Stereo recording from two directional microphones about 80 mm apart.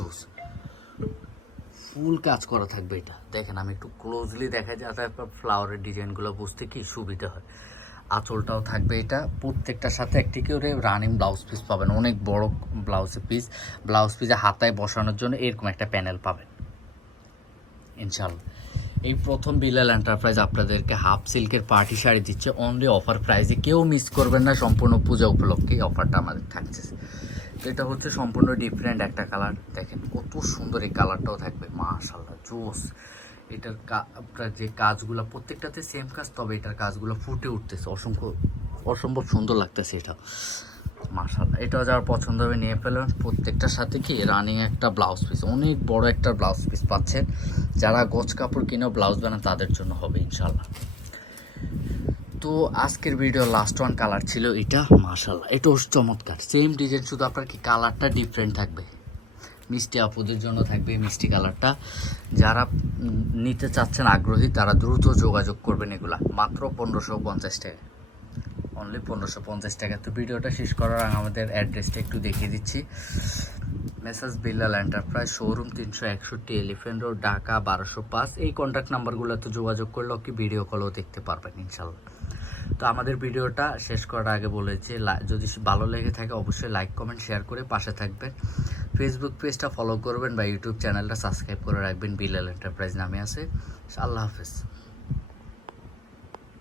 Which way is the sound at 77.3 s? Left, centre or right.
Centre.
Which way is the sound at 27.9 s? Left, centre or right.
Left.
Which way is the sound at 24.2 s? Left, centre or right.
Left.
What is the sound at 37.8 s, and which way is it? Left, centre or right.
Speech, right.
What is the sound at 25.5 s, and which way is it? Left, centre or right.
Speech, left.